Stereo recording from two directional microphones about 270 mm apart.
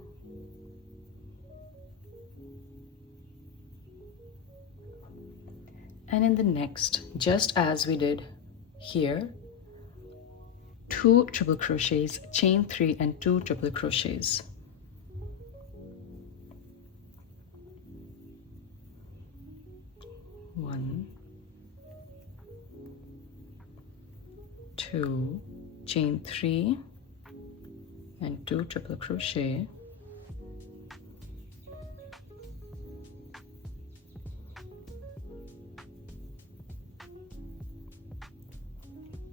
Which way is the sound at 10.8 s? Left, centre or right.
Left.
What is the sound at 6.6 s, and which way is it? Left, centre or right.
A woman's voice, centre.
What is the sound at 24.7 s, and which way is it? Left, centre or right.
Music, left.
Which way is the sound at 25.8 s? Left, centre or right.
Left.